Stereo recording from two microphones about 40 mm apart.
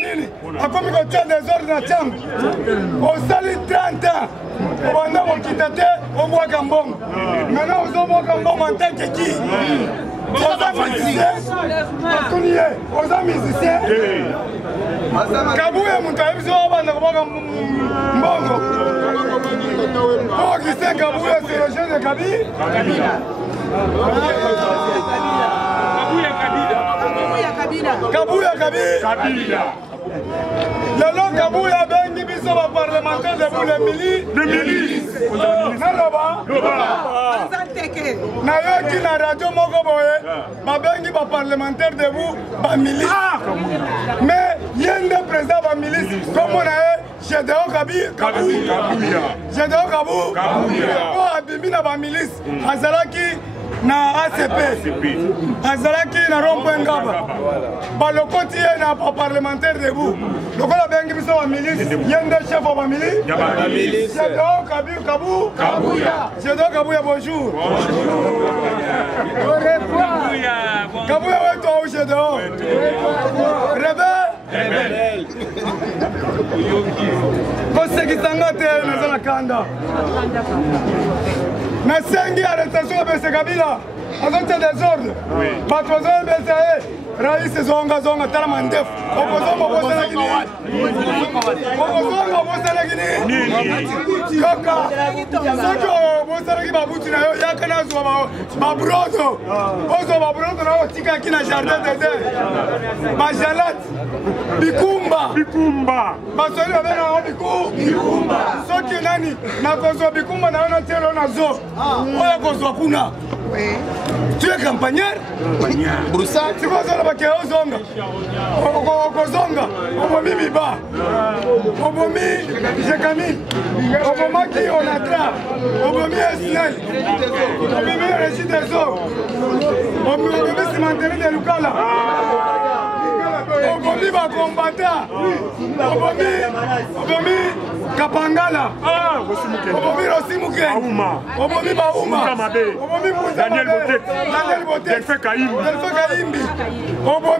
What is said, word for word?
akomi kotia désordre na chambre osali trente ans obanda kokita te obwaka mbongo maintenant ozobwaka mbongo en tant que qui oza musicien atuni ye oza musicien kabuye moto ayebi so obanda kobwaka mbongo okise kabuye c'est le jeu de Kabila Kabuya Kabila. Lelo Kabuya bengi biso ba parlementaire de boule mili de milice. Na loba. Na yo ki na radio moko boye ba bengi ba parlementaire de boule ba milice. Mais yende président ba milice comme on a Gédéon Kabuya. Gédéon Kabuya. Oh abimi na ba milice azalaki na A C P, azalaki na rond-point Ngaba, balokoti ye na parlementaire debout. Lokola bengi biso wa milice, yende chef wa milice. Gédéon Kabuya. Gédéon Kabuya, bonjour. Kabuya weto au Gédéon. Rebelle. Kosekisanga te na kanda. Na sengi arrestation de Kabila, azote désordre. Patron B C E, Raïs zonga zonga tala ndef. Opozongo bosala kini. Opozongo bosala kini. Kaka. Soko bosala ki babuti na yo yakana zo ba ba brodo. Ozo ba brodo na otika kina jardin de ba jalat. Bikumba. Bikumba. Basoli ba na biku. Bikumba. Soki nani na kozo bikumba na ona telo na zo. Oya kozo kuna. Oui. Tu es campagnard? Campagnard. Broussard? Tu vas à la baquet au zonga. Au zonga. Au momi miba. Au momi jekami. Au moment qui on attrape. Au momi esnel. Au momi récit des eaux. Au momi cimenterie de Lukala. Au momi va combattre. Au momi. Au momi Kapangala. Au momi Rosimuke. Au momi Baouma. Au momi Daniel Botet. Daniel Botet. Delfe Kaimbi. Delfe Kaimbi. Au momi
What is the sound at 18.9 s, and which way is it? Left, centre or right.
Music, centre.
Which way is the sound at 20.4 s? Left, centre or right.
Centre.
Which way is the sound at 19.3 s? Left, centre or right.
Centre.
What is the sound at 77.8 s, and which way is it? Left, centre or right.
A man's voice, centre.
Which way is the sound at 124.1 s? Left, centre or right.
Centre.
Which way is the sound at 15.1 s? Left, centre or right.
Right.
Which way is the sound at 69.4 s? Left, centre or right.
Centre.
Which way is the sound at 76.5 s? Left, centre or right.
Centre.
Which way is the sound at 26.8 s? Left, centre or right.
Centre.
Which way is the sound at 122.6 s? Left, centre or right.
Centre.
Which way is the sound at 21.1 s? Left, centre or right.
Centre.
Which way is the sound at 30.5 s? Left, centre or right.
Centre.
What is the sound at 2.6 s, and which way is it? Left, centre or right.
Speech, centre.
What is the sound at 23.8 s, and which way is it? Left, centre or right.
Speech, centre.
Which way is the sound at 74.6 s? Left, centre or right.
Centre.